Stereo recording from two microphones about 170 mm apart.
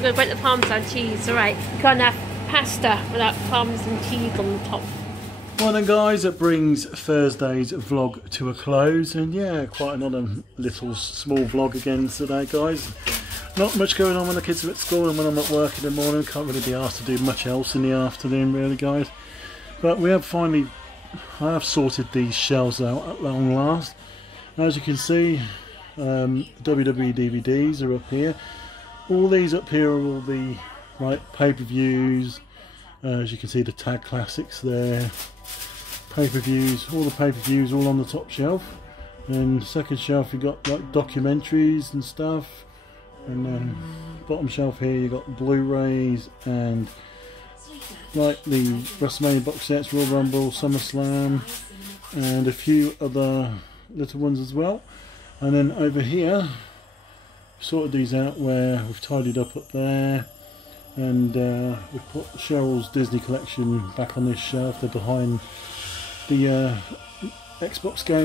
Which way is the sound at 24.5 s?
30° left (ahead or behind).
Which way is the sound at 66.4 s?
35° left (ahead or behind).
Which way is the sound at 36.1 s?
25° left (ahead or behind).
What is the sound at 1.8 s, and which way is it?
Speech, 10° left (ahead or behind).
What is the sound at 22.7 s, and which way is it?
Speech, centre (ahead or behind).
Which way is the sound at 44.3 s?
30° left (ahead or behind).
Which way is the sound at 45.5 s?
35° left (ahead or behind).